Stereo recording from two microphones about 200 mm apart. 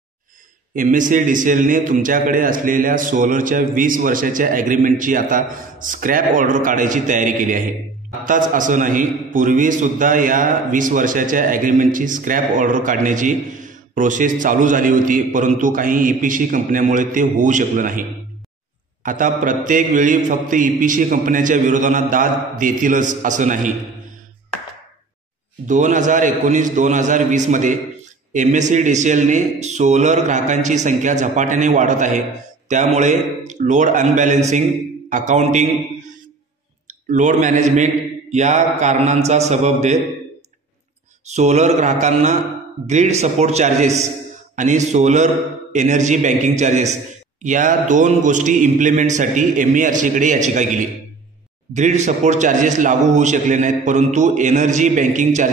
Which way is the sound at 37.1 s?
40° right (ahead or behind).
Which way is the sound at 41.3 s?
35° right (ahead or behind).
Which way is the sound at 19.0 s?
40° right (ahead or behind).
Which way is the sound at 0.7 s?
40° right (ahead or behind).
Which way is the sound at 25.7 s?
40° right (ahead or behind).